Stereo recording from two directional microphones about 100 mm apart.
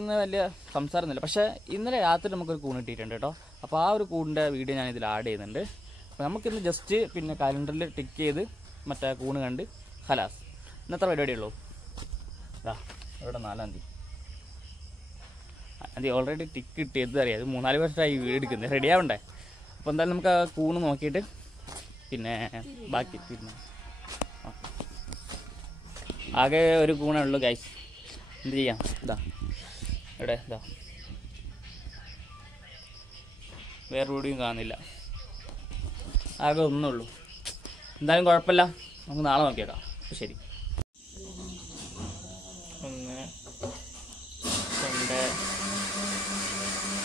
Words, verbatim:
വലിയ സംസാരമൊന്നുമില്ല. പക്ഷേ ഇന്നലെ രാത്രി നമുക്കൊരു കൂൺ കിട്ടിയിട്ടുണ്ട് കേട്ടോ. അപ്പോൾ ആ ഒരു കൂണിൻ്റെ വീഡിയോ ഞാൻ ഇതിൽ ആഡ് ചെയ്യുന്നുണ്ട്. അപ്പോൾ നമുക്കിന്ന് ജസ്റ്റ് പിന്നെ കാലണ്ടറിൽ ടിക്ക് ചെയ്ത് മറ്റേ കൂണ് കണ്ട് ഹലാസ്. ഇന്നത്ര പരിപാടിയുള്ളൂ. ഇതാ ഇവിടെ നാലാം തീയതി അത് ഓൾറെഡി ടിക്ക് കിട്ടിയത് അറിയാം. അത് മൂന്നാല് വർഷമായി വീട് എടുക്കുന്നത്, റെഡി ആവണ്ടേ. അപ്പോൾ എന്തായാലും നമുക്ക് ആ കൂണ് നോക്കിയിട്ട് പിന്നെ ബാക്കി പിന്നെ ആകെ ഒരു കൂണേ ഉള്ളൂ ഗൈസ്. എന്ത് ചെയ്യാം, ഇതാ ഇവിടെ ഇതാ വേറെ കൂടിയും കാണുന്നില്ല, ആകെ ഒന്നുള്ളൂ. എന്തായാലും കുഴപ്പമില്ല, നമുക്ക് നാളെ നോക്കിയേക്കാം. ശരി. ഒന്ന് രണ്ട്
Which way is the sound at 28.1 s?
5° left (ahead or behind).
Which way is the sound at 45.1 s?
5° right (ahead or behind).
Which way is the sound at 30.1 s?
10° left (ahead or behind).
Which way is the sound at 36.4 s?
5° right (ahead or behind).